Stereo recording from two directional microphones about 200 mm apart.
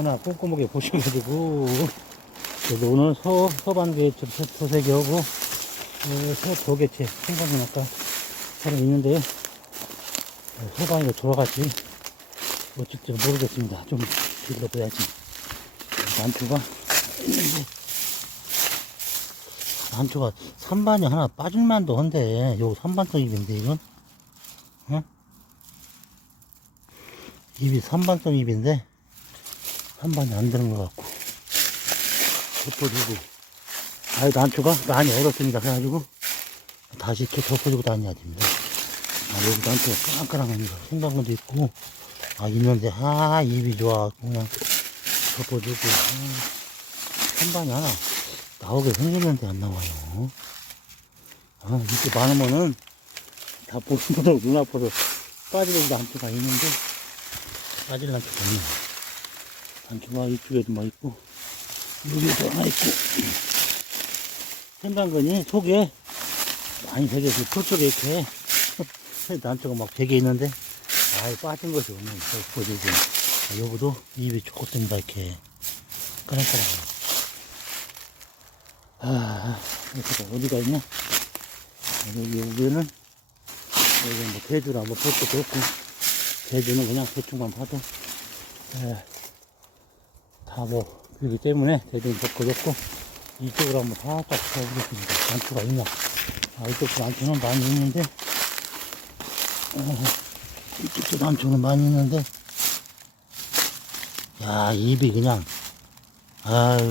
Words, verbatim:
하나 꼼꼼하게 보셔가지고 그래도 오늘 서, 서반개체 두세 개 하고 서 두 개체 생각은 아까 하나 있는데 서반이가 돌아갈지 어쩔지 모르겠습니다. 좀 길러봐야지. 난초가 있는데 난초가 삼 반이 하나 빠질만도 한데 요 삼 반성 잎인데 이건 어? 잎이 삼 반성 잎인데 한 반이 안 되는 것 같고 덮어주고 아유 난초가 많이 얼었습니다. 그래가지고 다시 이렇게 덮어주고 다녀야 됩니다. 아 여기 난초가 깡깡합니다. 생강근도 있고 아 있는데 아 잎이 좋아 그냥 덮어주고 아, 한 반이 하나 나오게 생겼는데 안 나와요. 아 이렇게 많으면은 다 보시면 눈 앞으로 빠지는 난초가 있는데 빠질 난초가 없네요. 난초가 이쪽에도 막 있고 여기도 하나 있고 생강근이 속에 많이 새겨서 저쪽에 이렇게 난초가 막 되게 있는데 아예 빠진 것이 없네. 보여주고 아, 여기도 잎이 좋습니다. 이렇게 까랑까랑 아 이렇게 어디가 있냐 여기 여기는 여기 뭐 대주라 뭐 볼 것도 없고 대주는 그냥 대충만 봐도 다 뭐 그렇기 때문에 대주는 볼 것도 없고 이쪽으로 한번 살짝 쳐보겠습니다. 난초가 있나 아 이쪽도 난초는 많이 있는데 어, 이쪽도 난초는 많이 있는데 야 잎이 그냥 아유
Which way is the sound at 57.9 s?
40° left (ahead or behind).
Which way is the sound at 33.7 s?
5° left (ahead or behind).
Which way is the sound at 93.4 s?
30° left (ahead or behind).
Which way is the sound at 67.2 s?
Centre (ahead or behind).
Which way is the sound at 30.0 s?
15° left (ahead or behind).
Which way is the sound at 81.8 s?
10° left (ahead or behind).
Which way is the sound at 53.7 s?
30° left (ahead or behind).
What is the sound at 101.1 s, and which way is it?
Speech, 20° left (ahead or behind).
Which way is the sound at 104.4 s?
25° left (ahead or behind).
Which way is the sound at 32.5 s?
25° right (ahead or behind).